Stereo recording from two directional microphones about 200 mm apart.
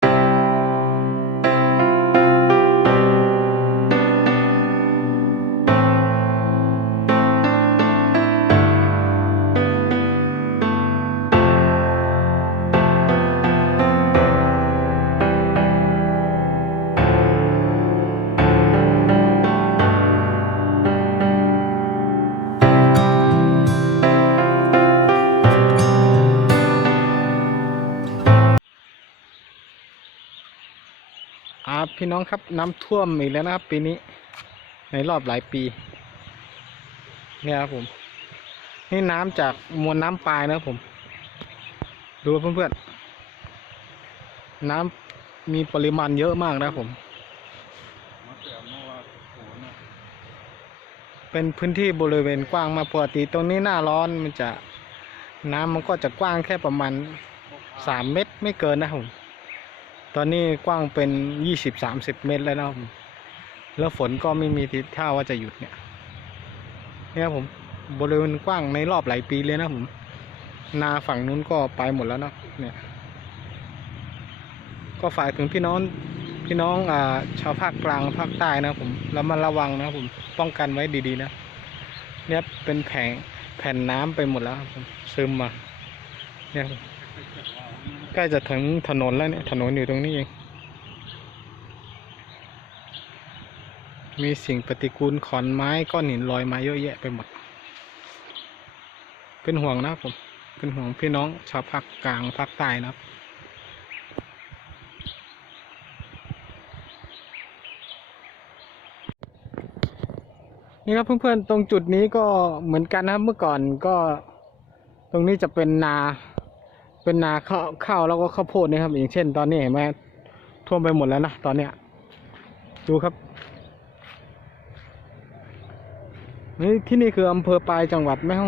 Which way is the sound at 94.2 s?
5° left (ahead or behind).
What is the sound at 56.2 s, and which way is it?
Speech, centre (ahead or behind).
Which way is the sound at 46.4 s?
Centre (ahead or behind).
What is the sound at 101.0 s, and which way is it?
Speech, 5° left (ahead or behind).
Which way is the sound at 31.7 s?
Centre (ahead or behind).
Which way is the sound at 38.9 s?
Centre (ahead or behind).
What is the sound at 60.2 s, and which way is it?
Speech, centre (ahead or behind).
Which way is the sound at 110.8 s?
5° left (ahead or behind).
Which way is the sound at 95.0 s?
30° left (ahead or behind).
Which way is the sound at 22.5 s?
Centre (ahead or behind).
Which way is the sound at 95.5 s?
10° left (ahead or behind).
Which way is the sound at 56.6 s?
25° left (ahead or behind).